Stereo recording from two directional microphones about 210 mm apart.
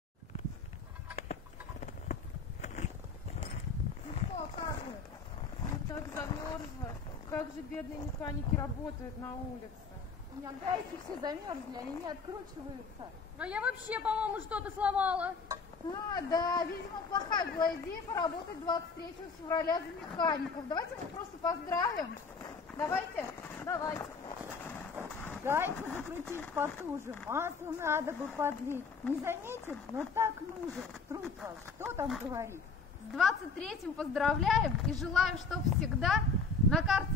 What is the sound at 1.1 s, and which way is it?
Clip-clop, 35° left (ahead or behind).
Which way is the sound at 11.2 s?
20° right (ahead or behind).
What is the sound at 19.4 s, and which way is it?
A woman's voice, 20° left (ahead or behind).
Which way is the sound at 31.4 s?
10° right (ahead or behind).